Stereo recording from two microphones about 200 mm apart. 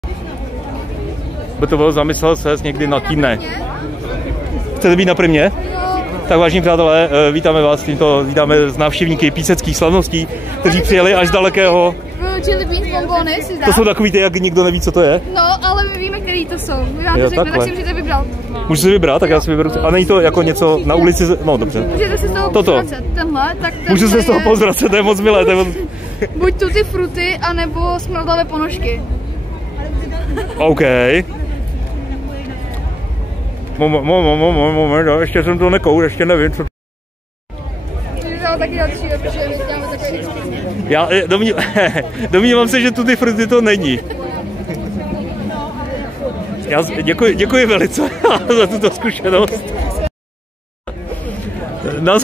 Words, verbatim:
B T V zamyslel ses někdy na týdne. Chcete být na primě? Tak vážení přátelé, vítáme vás tímto, vítáme z návštěvníky píseckých slavností, kteří přijeli až z dalekého. To jsou takový ty, jak nikdo neví, co to je. No, ale my víme, který to jsou. My vám to řekne, tak si můžete vybrat. Můžu si vybrat, tak já si vyberu. A není to jako něco na ulici, no dobře. Můžete se z toho pozvracet, tenhle, tak tenhle. Můžu se z toho pozvracet, to je moc milé. To je moc... Buď tuty fruty, anebo smradavé ponožky. OK. Moment, moment, moment, moment, ještě jsem to nekou, ještě nevím, co... Já domnívám se, že tuty fruty to není. Já děkuji, děkuji velice za tuto zkušenost. Nás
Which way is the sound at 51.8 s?
10° left (ahead or behind).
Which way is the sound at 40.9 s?
5° left (ahead or behind).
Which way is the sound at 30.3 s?
Centre (ahead or behind).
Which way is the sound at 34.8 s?
10° left (ahead or behind).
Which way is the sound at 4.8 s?
Centre (ahead or behind).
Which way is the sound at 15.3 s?
25° left (ahead or behind).